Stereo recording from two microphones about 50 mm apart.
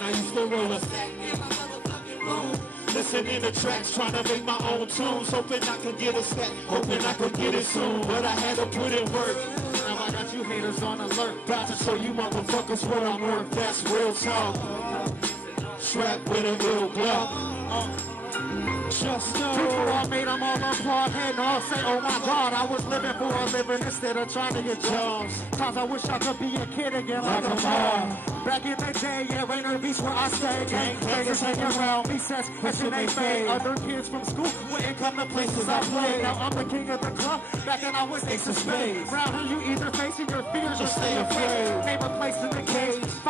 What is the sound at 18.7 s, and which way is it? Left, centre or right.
Music, left.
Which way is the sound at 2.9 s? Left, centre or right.
Left.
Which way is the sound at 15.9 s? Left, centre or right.
Left.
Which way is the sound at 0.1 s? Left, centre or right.
Left.